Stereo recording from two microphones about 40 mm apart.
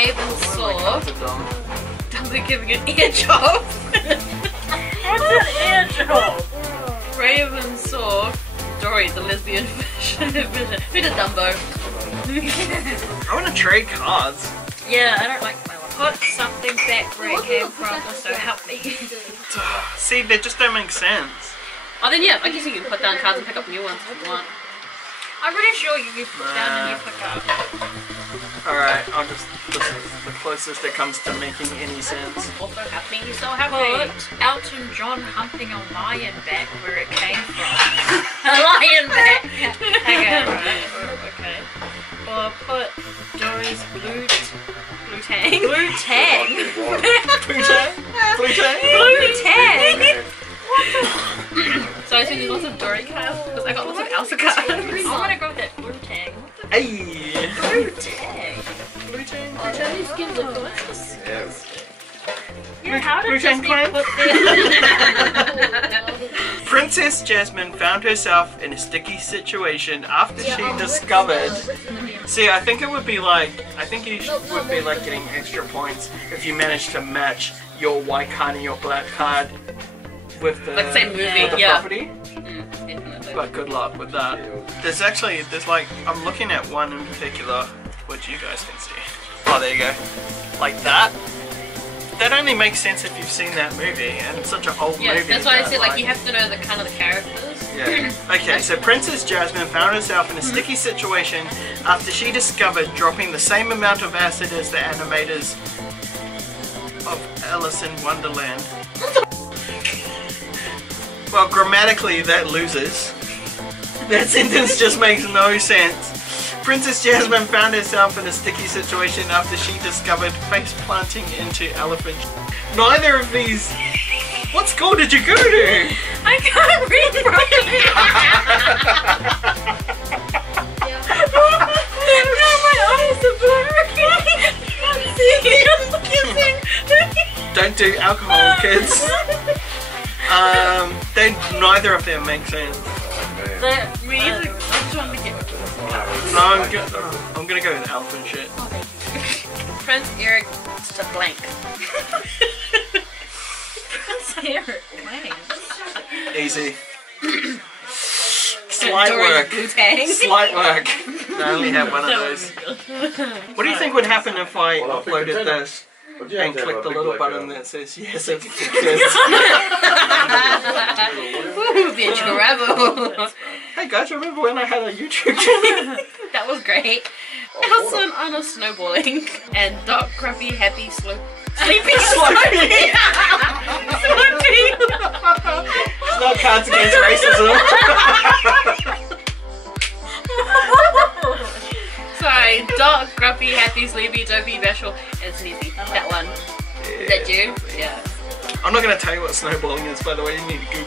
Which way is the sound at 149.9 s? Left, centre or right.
Left.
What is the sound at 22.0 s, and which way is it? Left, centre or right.
Speech, left.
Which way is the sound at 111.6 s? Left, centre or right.
Centre.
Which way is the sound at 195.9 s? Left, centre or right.
Left.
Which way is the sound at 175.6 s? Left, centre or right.
Centre.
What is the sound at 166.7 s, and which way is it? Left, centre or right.
Speech, centre.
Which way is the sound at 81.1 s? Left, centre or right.
Centre.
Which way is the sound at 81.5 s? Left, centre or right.
Left.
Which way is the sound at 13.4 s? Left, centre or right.
Centre.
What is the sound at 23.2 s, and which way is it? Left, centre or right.
Speech, left.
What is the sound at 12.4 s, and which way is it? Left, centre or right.
Speech, centre.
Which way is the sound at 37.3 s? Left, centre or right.
Centre.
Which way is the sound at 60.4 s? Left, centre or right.
Right.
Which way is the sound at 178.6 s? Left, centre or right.
Left.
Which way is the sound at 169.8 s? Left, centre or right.
Centre.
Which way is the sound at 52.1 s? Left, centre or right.
Left.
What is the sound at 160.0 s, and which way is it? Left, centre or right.
A man's voice, centre.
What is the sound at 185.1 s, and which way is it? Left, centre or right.
Speech, centre.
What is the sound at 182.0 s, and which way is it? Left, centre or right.
Speech, centre.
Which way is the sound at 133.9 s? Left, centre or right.
Centre.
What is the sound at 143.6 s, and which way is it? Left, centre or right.
Speech, left.